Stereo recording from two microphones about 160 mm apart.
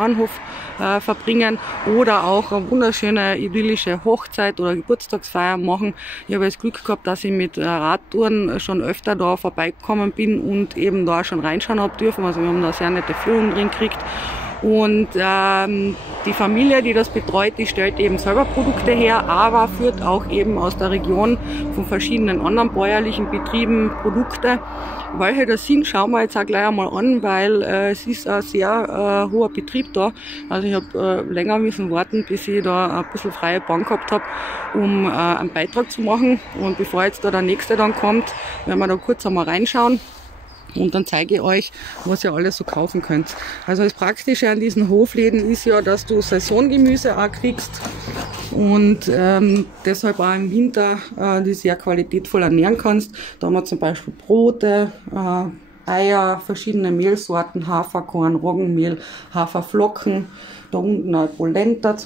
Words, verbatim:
Bahnhof äh, verbringen oder auch eine wunderschöne idyllische Hochzeit oder Geburtstagsfeier machen. Ich habe das Glück gehabt, dass ich mit Radtouren schon öfter da vorbeigekommen bin und eben da schon reinschauen habe dürfen. Also wir haben da sehr nette Führungen drin gekriegt. Und ähm, die Familie, die das betreut, die stellt eben selber Produkte her, aber führt auch eben aus der Region von verschiedenen anderen bäuerlichen Betrieben Produkte. Welche das sind, schauen wir jetzt auch gleich einmal an, weil äh, es ist ein sehr äh, hoher Betrieb da. Also ich habe äh, länger müssen warten, bis ich da ein bisschen freie Bahn gehabt habe, um äh, einen Beitrag zu machen. Und bevor jetzt da der nächste dann kommt, werden wir da kurz einmal reinschauen. Und dann zeige ich euch, was ihr alles so kaufen könnt. Also das Praktische an diesen Hofläden ist ja, dass du Saisongemüse auch kriegst und ähm, deshalb auch im Winter äh, die sehr qualitätvoll ernähren kannst. Da haben wir zum Beispiel Brote, äh, Eier, verschiedene Mehlsorten, Haferkorn, Roggenmehl, Haferflocken, da unten auch Polenta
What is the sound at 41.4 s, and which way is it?
Speech, 65° right (ahead or behind).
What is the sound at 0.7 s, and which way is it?
Speech, 10° right (ahead or behind).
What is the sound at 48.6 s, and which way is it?
Speech, 90° right.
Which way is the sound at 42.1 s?
90° right.